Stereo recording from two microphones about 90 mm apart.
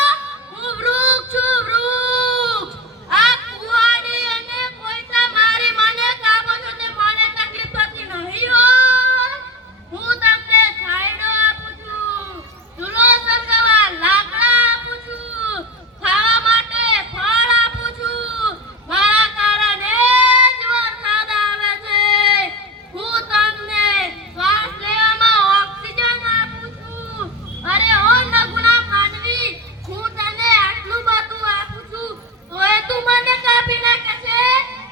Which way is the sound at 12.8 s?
20° right (ahead or behind).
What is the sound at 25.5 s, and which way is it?
Music, 5° right (ahead or behind).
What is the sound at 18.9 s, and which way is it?
Child singing, 10° right (ahead or behind).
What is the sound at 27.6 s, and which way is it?
Music, 15° right (ahead or behind).